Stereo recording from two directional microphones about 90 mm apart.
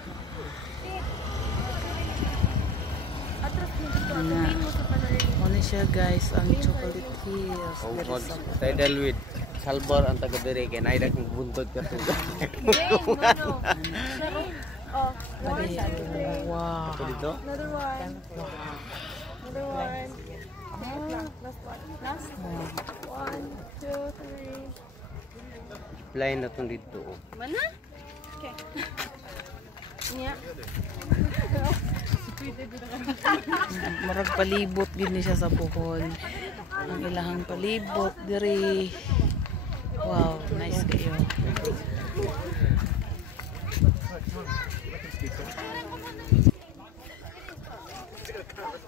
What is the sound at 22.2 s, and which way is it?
Speech, 25° left (ahead or behind).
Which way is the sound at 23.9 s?
5° right (ahead or behind).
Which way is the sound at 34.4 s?
5° left (ahead or behind).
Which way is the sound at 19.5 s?
15° left (ahead or behind).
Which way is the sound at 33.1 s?
10° right (ahead or behind).